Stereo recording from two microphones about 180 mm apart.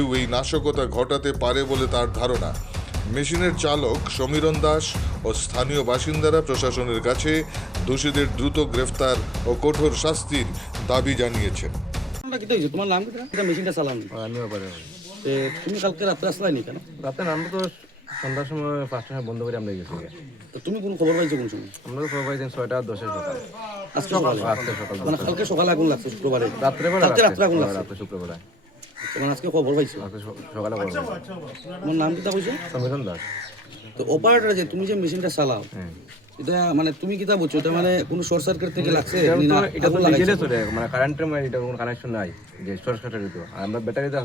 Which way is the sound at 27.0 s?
50° right (ahead or behind).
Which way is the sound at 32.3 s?
15° right (ahead or behind).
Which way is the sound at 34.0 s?
55° right (ahead or behind).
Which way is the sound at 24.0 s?
55° right (ahead or behind).